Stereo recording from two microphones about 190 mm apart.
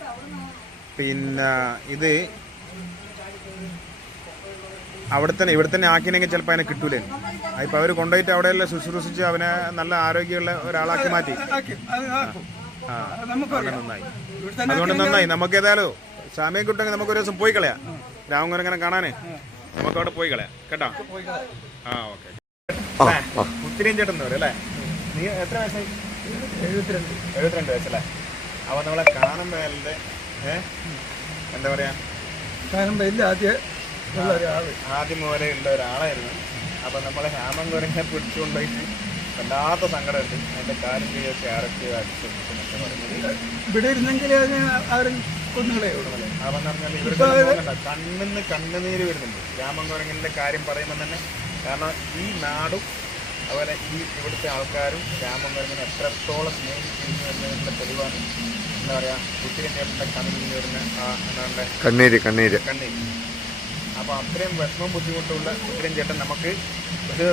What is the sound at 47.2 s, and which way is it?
A man's voice, 20° right (ahead or behind).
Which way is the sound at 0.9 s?
15° right (ahead or behind).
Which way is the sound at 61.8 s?
Centre (ahead or behind).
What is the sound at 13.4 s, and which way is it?
A man's voice, centre (ahead or behind).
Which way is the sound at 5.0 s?
15° right (ahead or behind).